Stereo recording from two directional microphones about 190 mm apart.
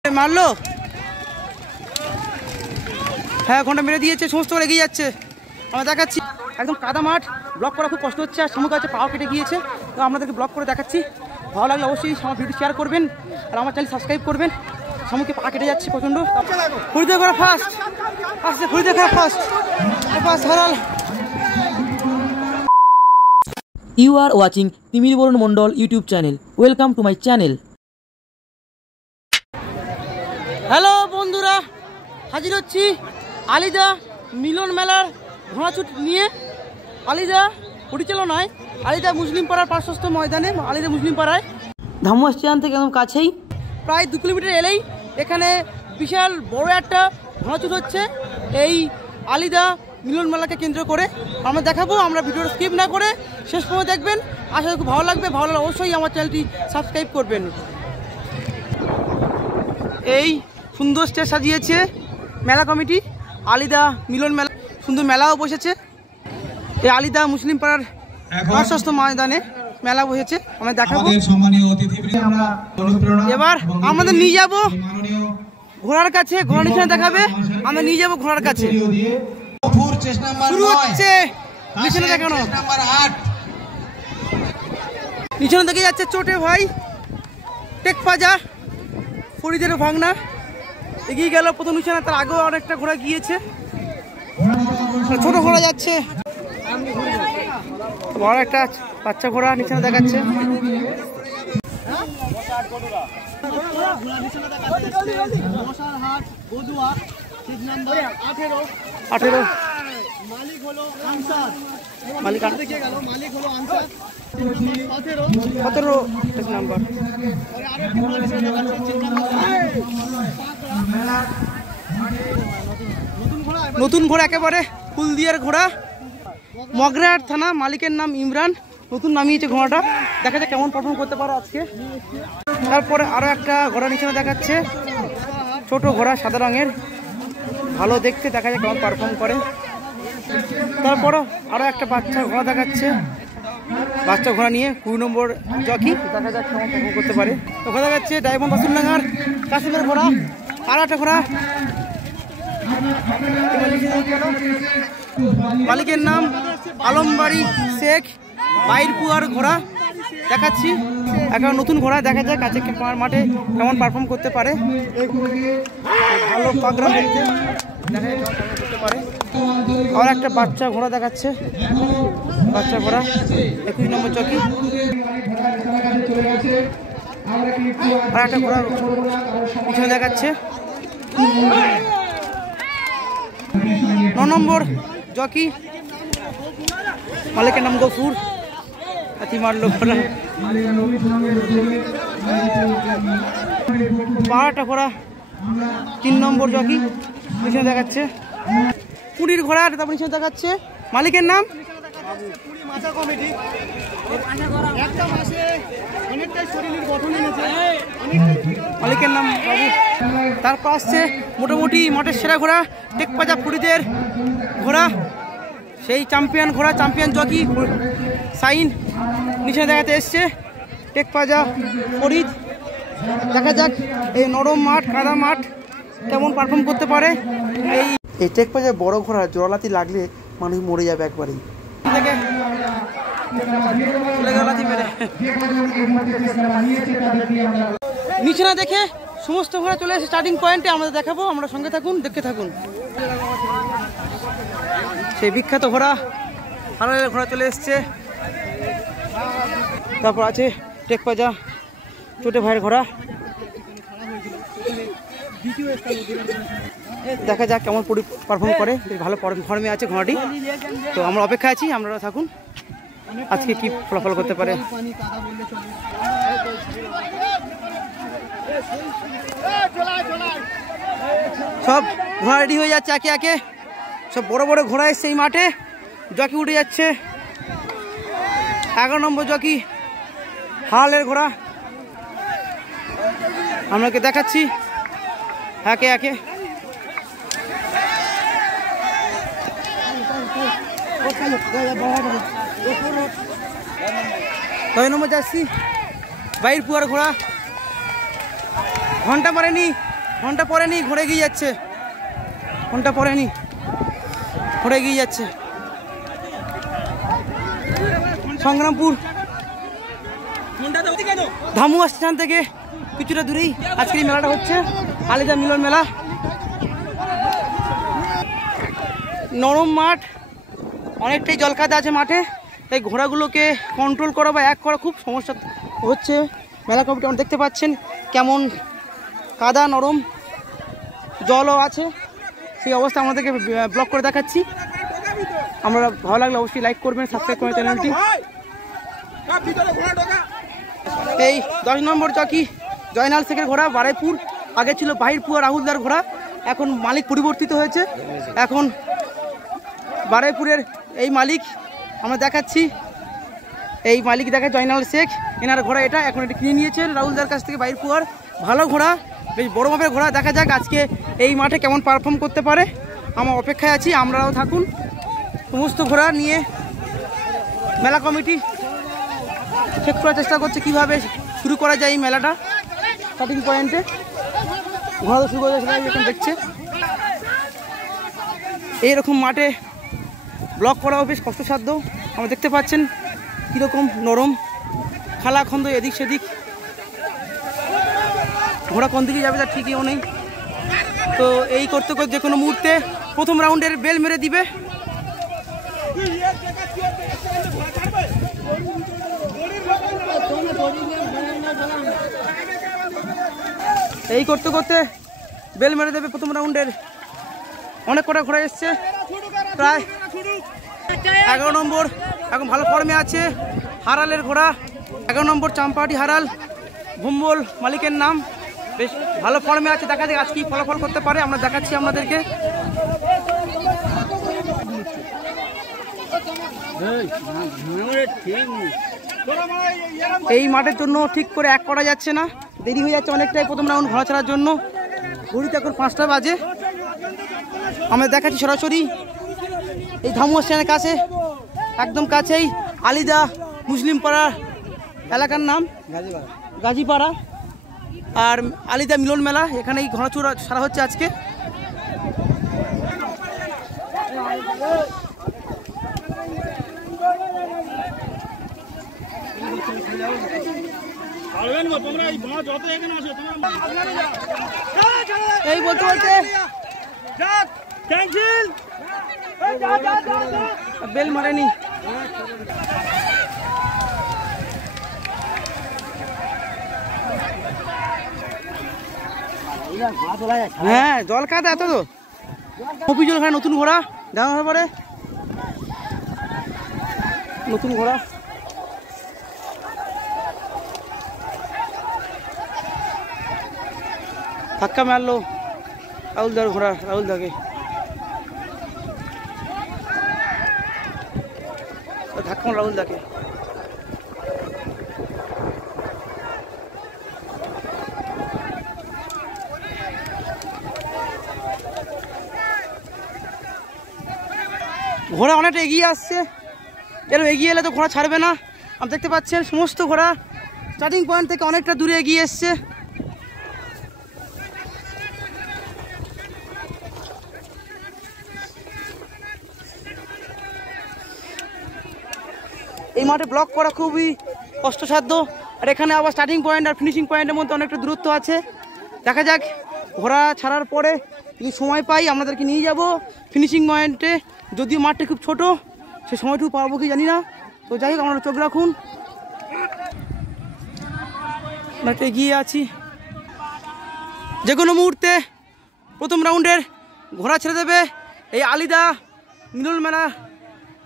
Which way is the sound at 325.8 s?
20° left (ahead or behind).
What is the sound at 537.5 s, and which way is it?
Speech, 10° right (ahead or behind).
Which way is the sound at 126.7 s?
Centre (ahead or behind).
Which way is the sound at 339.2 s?
70° left (ahead or behind).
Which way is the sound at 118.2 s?
35° left (ahead or behind).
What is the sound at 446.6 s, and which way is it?
Speech, 30° left (ahead or behind).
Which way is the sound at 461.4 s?
75° left (ahead or behind).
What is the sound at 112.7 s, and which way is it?
Speech, 70° left (ahead or behind).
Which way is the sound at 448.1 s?
5° left (ahead or behind).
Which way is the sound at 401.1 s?
70° left (ahead or behind).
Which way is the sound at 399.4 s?
60° left (ahead or behind).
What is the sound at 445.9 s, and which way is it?
Speech, 50° left (ahead or behind).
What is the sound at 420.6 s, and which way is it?
Speech, 5° right (ahead or behind).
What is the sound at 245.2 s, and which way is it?
Speech, 15° left (ahead or behind).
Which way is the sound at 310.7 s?
70° left (ahead or behind).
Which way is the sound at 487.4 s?
15° left (ahead or behind).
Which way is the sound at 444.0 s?
5° left (ahead or behind).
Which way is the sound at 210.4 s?
5° right (ahead or behind).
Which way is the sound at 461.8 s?
90° left.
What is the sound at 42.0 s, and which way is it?
Speech, 20° left (ahead or behind).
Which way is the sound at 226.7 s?
10° left (ahead or behind).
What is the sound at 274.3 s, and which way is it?
A man's voice, 10° left (ahead or behind).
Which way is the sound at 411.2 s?
5° left (ahead or behind).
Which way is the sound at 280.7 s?
15° left (ahead or behind).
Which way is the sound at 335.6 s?
10° left (ahead or behind).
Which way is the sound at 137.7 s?
10° left (ahead or behind).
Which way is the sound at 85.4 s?
Centre (ahead or behind).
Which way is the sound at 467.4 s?
85° left.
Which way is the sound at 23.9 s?
25° left (ahead or behind).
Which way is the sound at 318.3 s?
35° right (ahead or behind).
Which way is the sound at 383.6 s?
15° right (ahead or behind).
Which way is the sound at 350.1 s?
10° left (ahead or behind).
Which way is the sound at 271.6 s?
15° left (ahead or behind).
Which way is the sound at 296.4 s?
5° right (ahead or behind).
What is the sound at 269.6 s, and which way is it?
Speech, 5° left (ahead or behind).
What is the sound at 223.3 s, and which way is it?
Speech, 25° left (ahead or behind).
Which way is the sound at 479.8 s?
5° right (ahead or behind).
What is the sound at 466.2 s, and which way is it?
Speech, 60° left (ahead or behind).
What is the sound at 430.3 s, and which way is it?
A man's voice, 10° left (ahead or behind).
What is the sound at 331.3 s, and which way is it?
A man's voice, 5° left (ahead or behind).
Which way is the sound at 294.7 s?
15° right (ahead or behind).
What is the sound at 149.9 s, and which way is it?
Speech, 20° left (ahead or behind).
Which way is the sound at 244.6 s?
20° left (ahead or behind).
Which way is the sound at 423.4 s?
25° left (ahead or behind).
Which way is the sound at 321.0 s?
Centre (ahead or behind).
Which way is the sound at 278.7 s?
10° left (ahead or behind).